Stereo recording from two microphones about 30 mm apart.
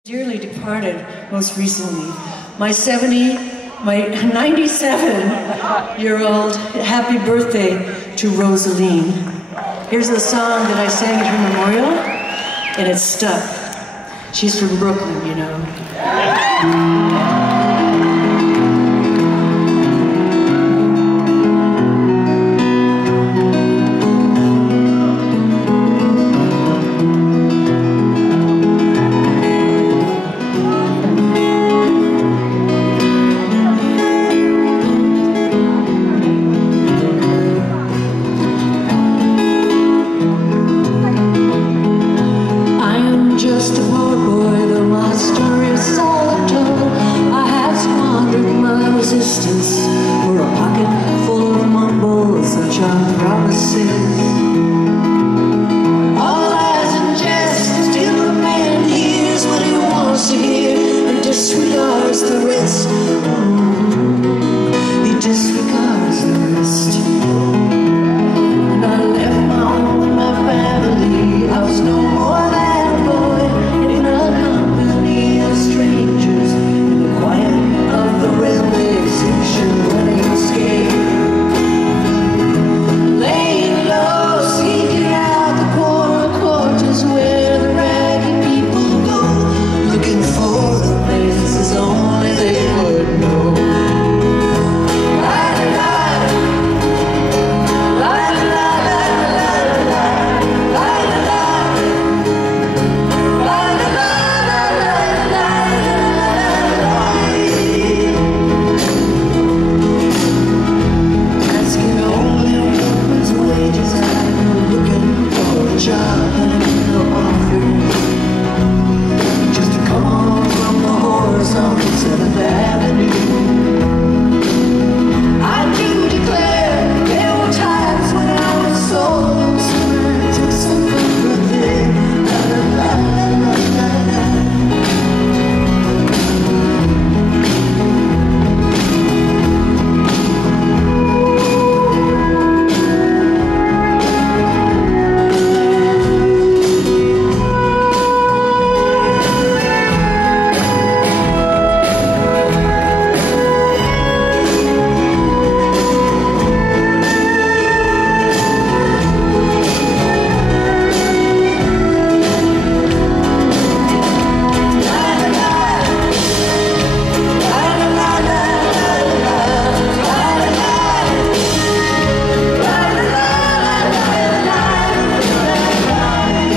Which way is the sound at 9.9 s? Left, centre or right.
Left.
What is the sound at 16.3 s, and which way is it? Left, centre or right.
Speech, left.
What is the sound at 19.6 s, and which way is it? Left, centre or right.
Music, left.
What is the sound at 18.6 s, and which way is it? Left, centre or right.
Music, centre.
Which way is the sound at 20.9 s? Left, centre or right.
Left.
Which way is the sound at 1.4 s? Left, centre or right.
Left.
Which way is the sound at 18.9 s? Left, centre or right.
Left.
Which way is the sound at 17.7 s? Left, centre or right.
Left.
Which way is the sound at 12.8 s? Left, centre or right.
Left.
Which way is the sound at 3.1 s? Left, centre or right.
Left.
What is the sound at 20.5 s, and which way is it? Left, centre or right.
Music, centre.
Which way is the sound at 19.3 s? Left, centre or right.
Left.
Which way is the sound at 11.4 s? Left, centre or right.
Centre.